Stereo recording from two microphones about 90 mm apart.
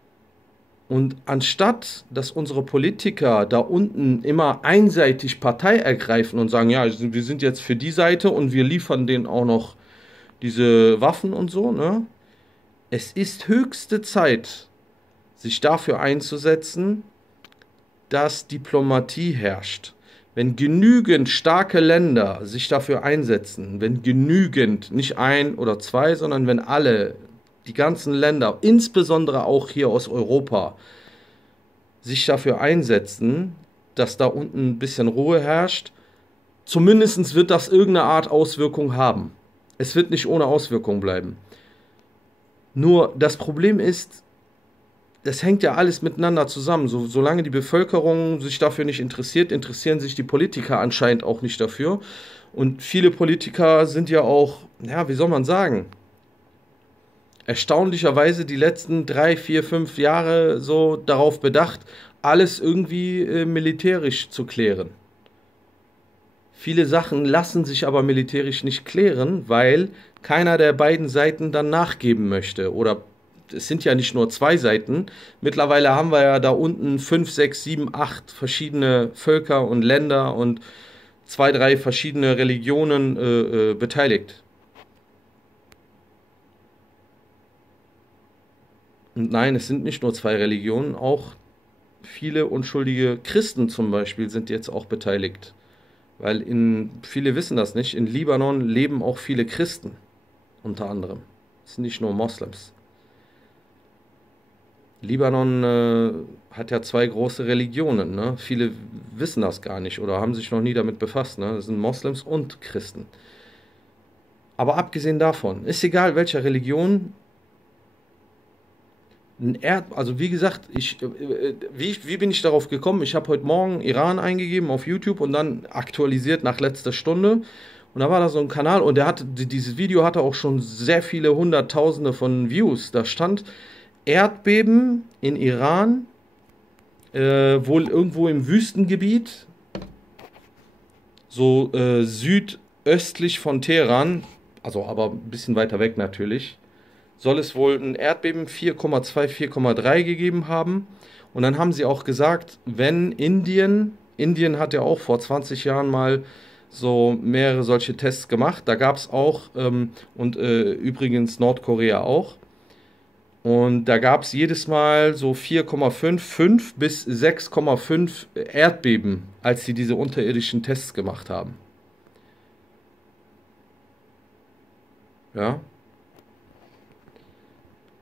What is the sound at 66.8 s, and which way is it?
Speech, 10° left (ahead or behind).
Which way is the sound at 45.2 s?
Centre (ahead or behind).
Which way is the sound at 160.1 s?
5° right (ahead or behind).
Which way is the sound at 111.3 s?
5° left (ahead or behind).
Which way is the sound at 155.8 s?
10° left (ahead or behind).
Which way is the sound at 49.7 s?
20° left (ahead or behind).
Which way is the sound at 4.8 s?
20° left (ahead or behind).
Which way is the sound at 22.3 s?
Centre (ahead or behind).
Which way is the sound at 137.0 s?
Centre (ahead or behind).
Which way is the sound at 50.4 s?
10° left (ahead or behind).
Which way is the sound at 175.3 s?
5° left (ahead or behind).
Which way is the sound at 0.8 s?
5° left (ahead or behind).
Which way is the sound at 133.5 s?
10° left (ahead or behind).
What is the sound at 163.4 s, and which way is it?
Speech, 10° left (ahead or behind).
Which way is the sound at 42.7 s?
10° left (ahead or behind).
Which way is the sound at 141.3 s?
Centre (ahead or behind).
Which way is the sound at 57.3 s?
10° left (ahead or behind).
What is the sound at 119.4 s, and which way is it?
A man's voice, 10° left (ahead or behind).